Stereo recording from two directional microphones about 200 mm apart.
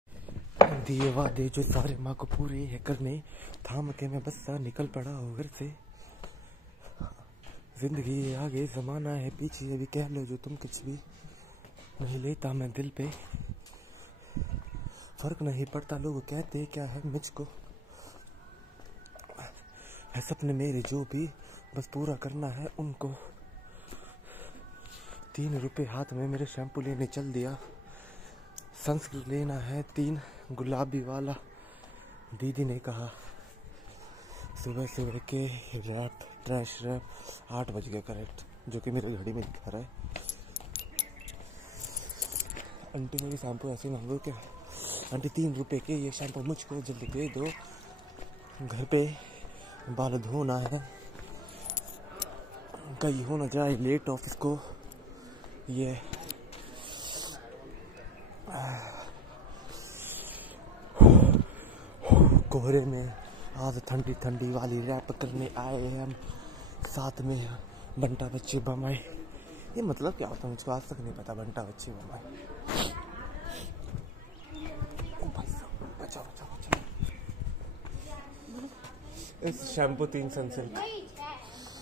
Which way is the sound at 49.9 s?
20° right (ahead or behind).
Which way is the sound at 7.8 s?
10° right (ahead or behind).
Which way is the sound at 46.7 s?
10° right (ahead or behind).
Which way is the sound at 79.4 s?
40° right (ahead or behind).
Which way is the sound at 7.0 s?
20° right (ahead or behind).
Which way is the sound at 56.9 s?
20° right (ahead or behind).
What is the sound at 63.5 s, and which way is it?
A man's voice, 15° right (ahead or behind).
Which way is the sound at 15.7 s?
15° right (ahead or behind).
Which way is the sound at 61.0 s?
10° right (ahead or behind).